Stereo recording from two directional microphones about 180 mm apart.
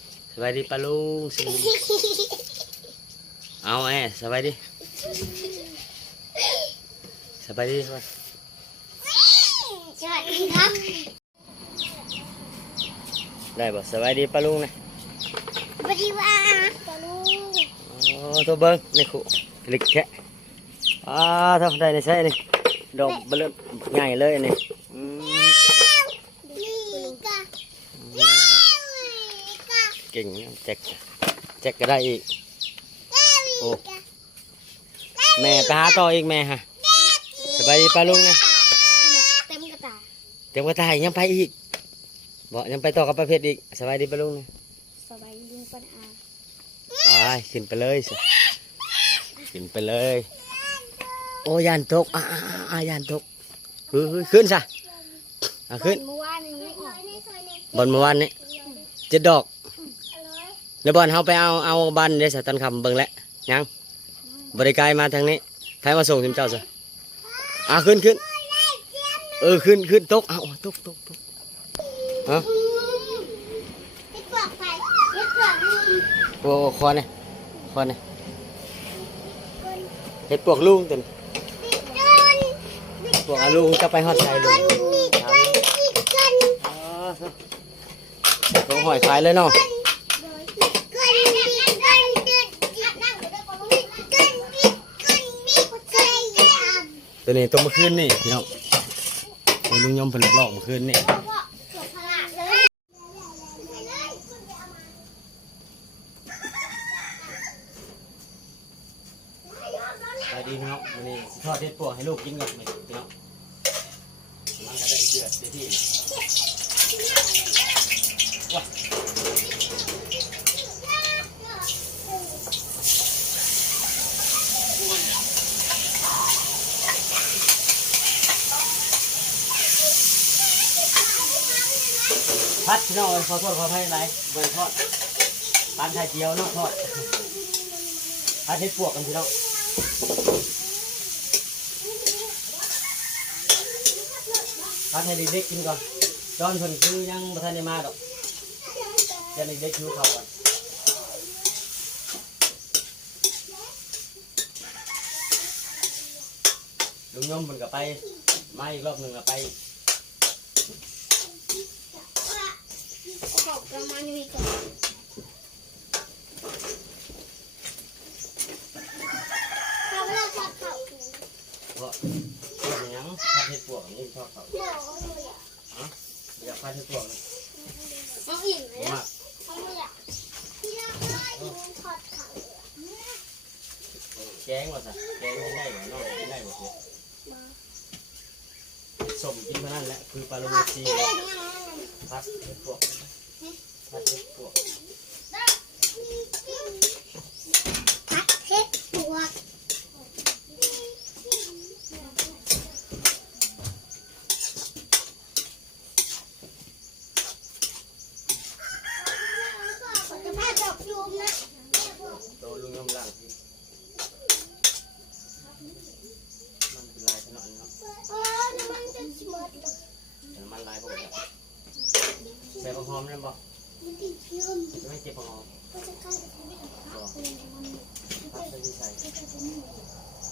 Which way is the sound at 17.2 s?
20° right (ahead or behind).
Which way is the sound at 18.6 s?
Centre (ahead or behind).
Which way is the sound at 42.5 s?
15° left (ahead or behind).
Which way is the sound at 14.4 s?
Centre (ahead or behind).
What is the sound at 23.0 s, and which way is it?
Speech, centre (ahead or behind).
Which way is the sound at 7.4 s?
15° left (ahead or behind).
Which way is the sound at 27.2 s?
20° right (ahead or behind).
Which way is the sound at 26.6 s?
25° right (ahead or behind).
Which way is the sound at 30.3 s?
20° left (ahead or behind).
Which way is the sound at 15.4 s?
30° right (ahead or behind).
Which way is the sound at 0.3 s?
Centre (ahead or behind).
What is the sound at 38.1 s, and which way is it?
Baby cry, 25° right (ahead or behind).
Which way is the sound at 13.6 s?
15° right (ahead or behind).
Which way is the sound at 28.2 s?
20° right (ahead or behind).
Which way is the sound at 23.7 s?
15° right (ahead or behind).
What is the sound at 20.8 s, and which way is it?
Speech, centre (ahead or behind).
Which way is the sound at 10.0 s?
20° right (ahead or behind).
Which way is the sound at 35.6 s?
Centre (ahead or behind).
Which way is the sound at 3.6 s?
Centre (ahead or behind).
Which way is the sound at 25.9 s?
20° right (ahead or behind).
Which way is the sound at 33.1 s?
25° right (ahead or behind).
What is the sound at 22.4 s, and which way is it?
Chicken, 20° right (ahead or behind).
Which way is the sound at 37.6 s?
5° left (ahead or behind).